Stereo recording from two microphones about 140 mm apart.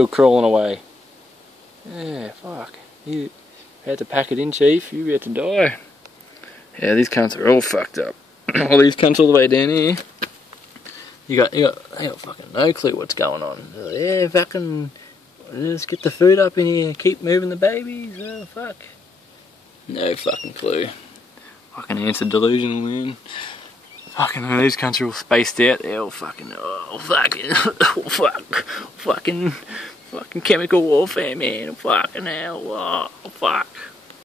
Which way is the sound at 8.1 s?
5° left (ahead or behind).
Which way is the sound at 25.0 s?
5° left (ahead or behind).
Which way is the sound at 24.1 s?
20° left (ahead or behind).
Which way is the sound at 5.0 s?
15° right (ahead or behind).